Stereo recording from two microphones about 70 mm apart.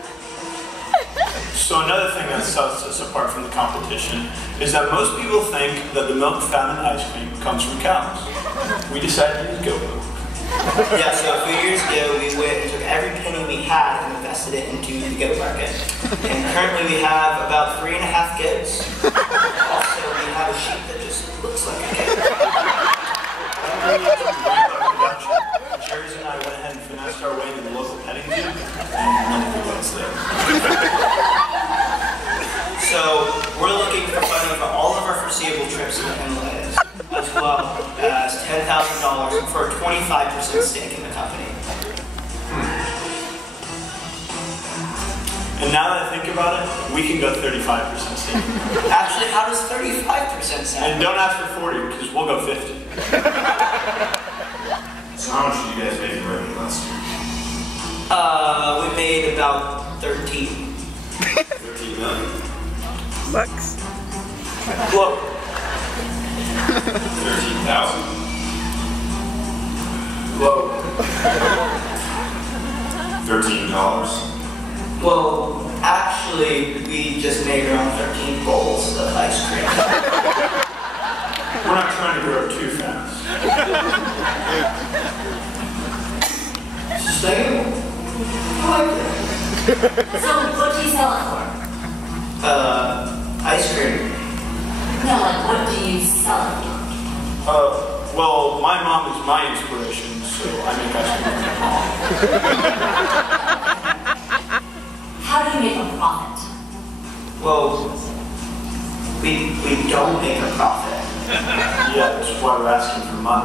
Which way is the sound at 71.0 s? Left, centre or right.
Centre.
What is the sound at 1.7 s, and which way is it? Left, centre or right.
Speech, centre.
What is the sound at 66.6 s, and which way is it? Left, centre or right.
Speech, centre.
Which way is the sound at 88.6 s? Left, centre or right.
Centre.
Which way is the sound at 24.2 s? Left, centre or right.
Centre.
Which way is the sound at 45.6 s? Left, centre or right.
Centre.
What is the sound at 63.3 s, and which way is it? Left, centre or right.
A man's voice, centre.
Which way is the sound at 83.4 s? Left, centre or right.
Centre.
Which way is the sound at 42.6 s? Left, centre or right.
Centre.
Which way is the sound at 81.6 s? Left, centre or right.
Centre.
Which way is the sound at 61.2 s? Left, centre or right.
Left.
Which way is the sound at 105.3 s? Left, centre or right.
Centre.